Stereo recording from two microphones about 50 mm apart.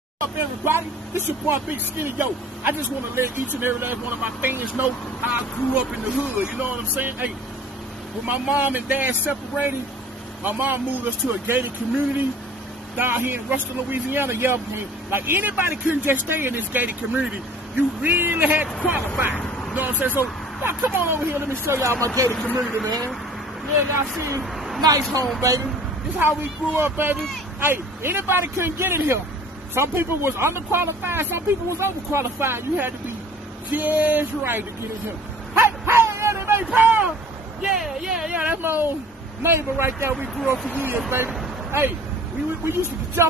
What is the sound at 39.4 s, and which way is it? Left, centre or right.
Speech, right.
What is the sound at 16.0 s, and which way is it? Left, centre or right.
Speech, right.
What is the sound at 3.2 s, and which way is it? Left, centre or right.
Speech, right.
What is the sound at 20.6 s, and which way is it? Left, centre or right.
Speech, right.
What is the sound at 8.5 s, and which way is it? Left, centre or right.
Speech, right.